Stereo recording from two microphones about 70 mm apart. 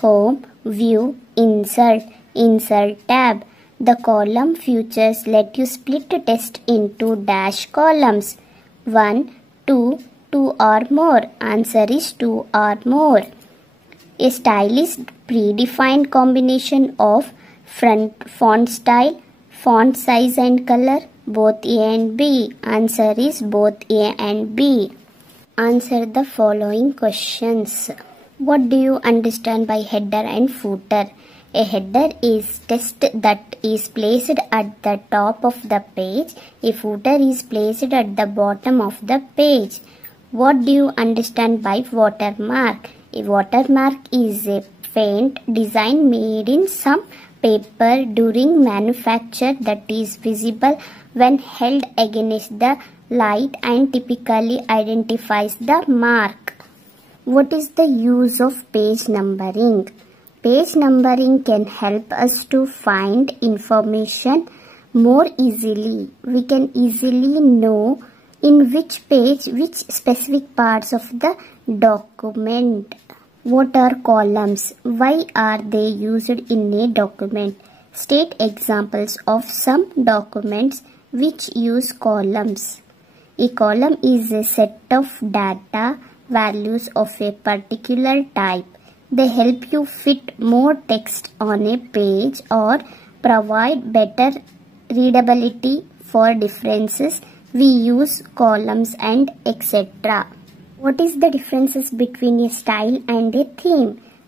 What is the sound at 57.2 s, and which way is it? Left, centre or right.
A woman's voice, right.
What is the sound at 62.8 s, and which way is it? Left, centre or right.
A woman's voice, right.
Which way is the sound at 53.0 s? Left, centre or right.
Centre.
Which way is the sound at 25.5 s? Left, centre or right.
Right.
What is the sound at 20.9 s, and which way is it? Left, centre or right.
A woman's voice, centre.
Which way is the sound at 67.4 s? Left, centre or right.
Right.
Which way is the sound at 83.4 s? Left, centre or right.
Right.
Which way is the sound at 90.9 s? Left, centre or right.
Right.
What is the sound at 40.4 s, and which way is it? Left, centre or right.
A woman's voice, centre.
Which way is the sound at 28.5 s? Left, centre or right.
Centre.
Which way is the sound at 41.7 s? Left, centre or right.
Centre.